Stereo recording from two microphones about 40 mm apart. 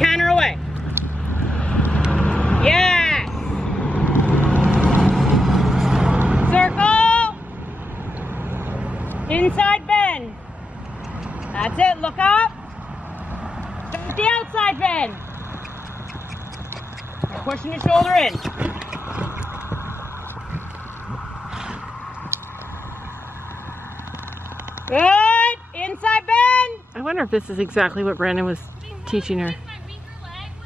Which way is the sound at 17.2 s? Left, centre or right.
Right.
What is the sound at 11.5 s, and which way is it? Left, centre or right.
Vehicle, left.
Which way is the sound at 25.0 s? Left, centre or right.
Left.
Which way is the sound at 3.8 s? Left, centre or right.
Left.